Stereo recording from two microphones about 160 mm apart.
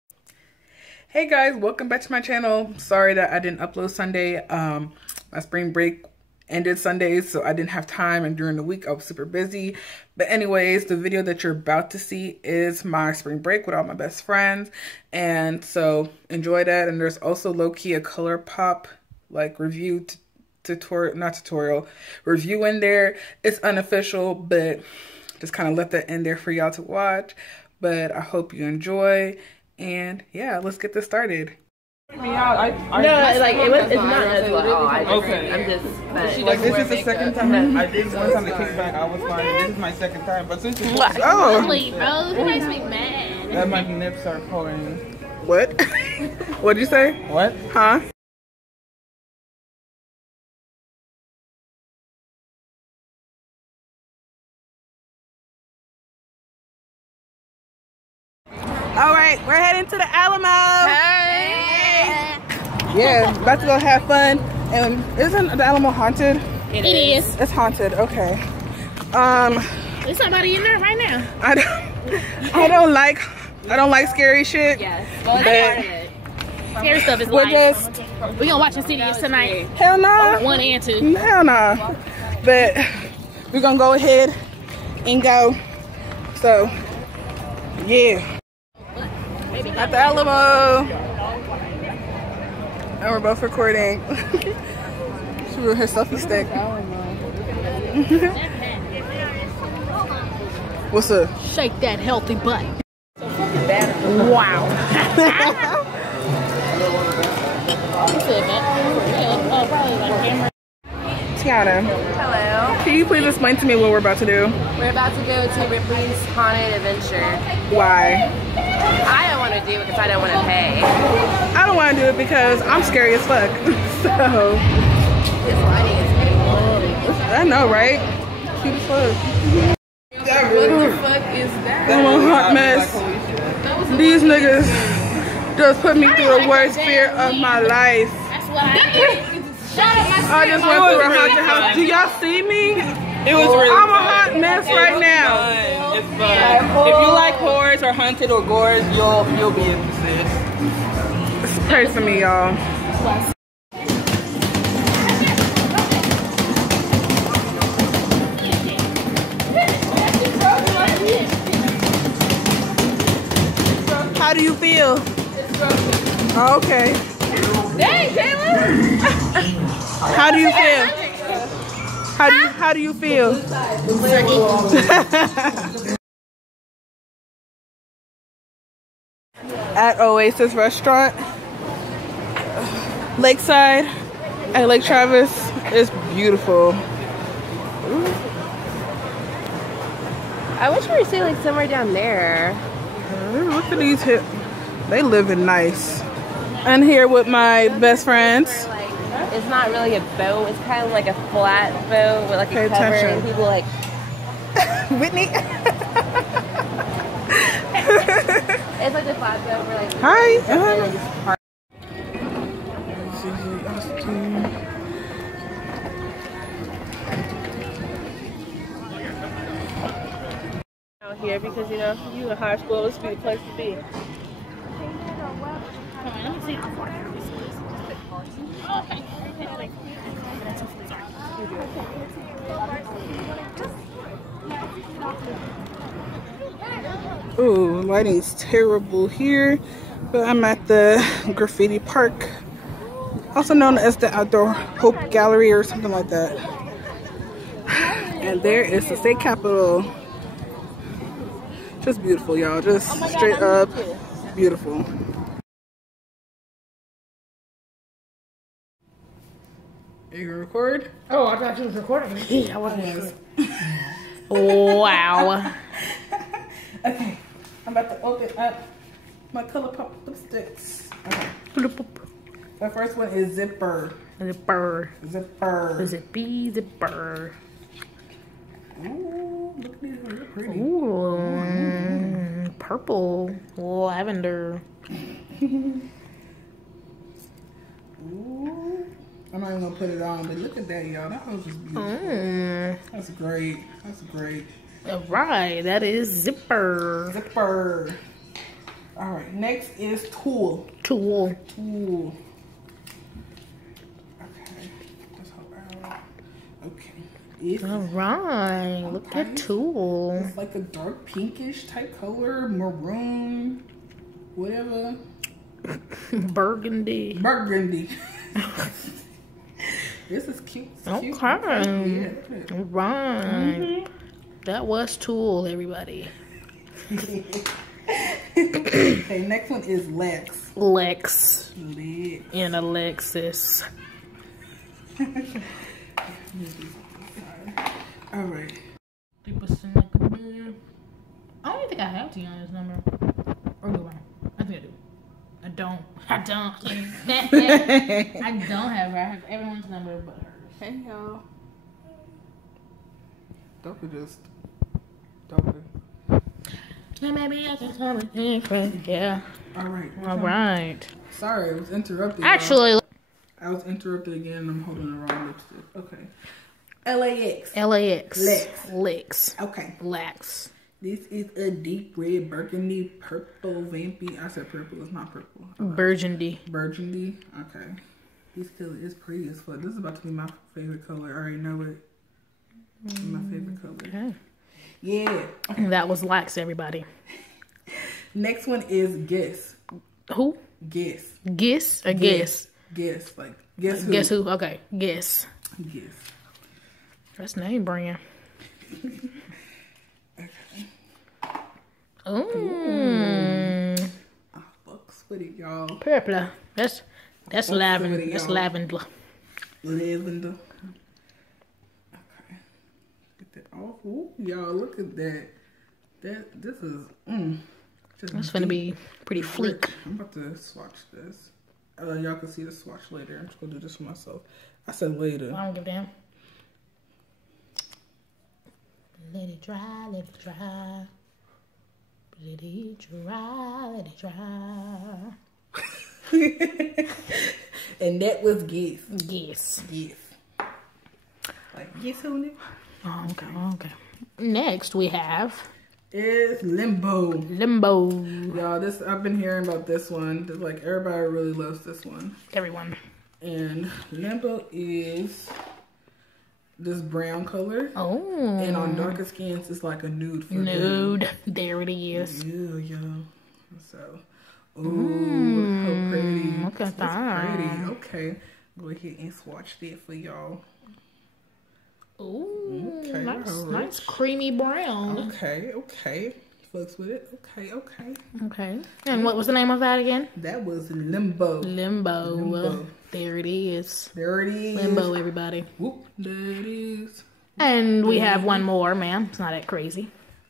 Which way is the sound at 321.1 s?
5° right (ahead or behind).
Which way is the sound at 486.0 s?
30° right (ahead or behind).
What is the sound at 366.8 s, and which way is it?
Speech, 15° right (ahead or behind).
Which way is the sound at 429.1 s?
20° left (ahead or behind).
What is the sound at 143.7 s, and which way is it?
A woman's voice, 5° right (ahead or behind).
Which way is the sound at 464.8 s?
10° left (ahead or behind).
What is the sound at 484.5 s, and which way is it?
Speech, 20° left (ahead or behind).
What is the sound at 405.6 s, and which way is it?
Speech, 10° left (ahead or behind).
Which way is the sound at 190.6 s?
5° left (ahead or behind).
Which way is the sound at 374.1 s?
15° right (ahead or behind).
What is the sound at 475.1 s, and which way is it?
Female singing, 35° right (ahead or behind).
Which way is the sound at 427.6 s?
15° left (ahead or behind).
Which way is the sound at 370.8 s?
10° right (ahead or behind).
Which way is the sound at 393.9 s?
5° right (ahead or behind).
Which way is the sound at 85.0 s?
25° right (ahead or behind).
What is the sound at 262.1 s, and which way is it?
Speech, 15° left (ahead or behind).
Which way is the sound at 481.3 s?
20° left (ahead or behind).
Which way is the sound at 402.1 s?
5° right (ahead or behind).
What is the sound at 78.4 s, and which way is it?
Speech, 25° right (ahead or behind).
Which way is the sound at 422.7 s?
15° right (ahead or behind).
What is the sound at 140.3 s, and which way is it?
A woman's voice, centre (ahead or behind).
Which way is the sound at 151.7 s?
5° right (ahead or behind).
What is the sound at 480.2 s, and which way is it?
Speech, 20° right (ahead or behind).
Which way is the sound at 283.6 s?
5° right (ahead or behind).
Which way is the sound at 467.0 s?
15° left (ahead or behind).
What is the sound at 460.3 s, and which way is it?
Speech, 15° left (ahead or behind).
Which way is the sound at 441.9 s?
15° left (ahead or behind).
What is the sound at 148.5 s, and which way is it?
Speech, 20° right (ahead or behind).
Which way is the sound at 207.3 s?
10° left (ahead or behind).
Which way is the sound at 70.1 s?
75° right (ahead or behind).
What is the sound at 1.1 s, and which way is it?
Speech, 5° right (ahead or behind).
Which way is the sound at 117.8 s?
10° left (ahead or behind).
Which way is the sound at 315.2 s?
20° right (ahead or behind).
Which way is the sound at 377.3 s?
10° right (ahead or behind).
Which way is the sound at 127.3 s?
5° left (ahead or behind).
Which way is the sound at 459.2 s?
10° right (ahead or behind).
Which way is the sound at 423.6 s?
40° right (ahead or behind).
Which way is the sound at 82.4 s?
10° left (ahead or behind).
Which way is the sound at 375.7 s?
Centre (ahead or behind).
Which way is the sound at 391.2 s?
Centre (ahead or behind).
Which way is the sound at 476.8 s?
45° right (ahead or behind).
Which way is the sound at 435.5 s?
15° right (ahead or behind).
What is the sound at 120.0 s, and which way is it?
Speech, 20° right (ahead or behind).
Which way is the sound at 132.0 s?
5° right (ahead or behind).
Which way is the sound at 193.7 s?
5° left (ahead or behind).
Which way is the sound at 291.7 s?
15° right (ahead or behind).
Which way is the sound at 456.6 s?
10° right (ahead or behind).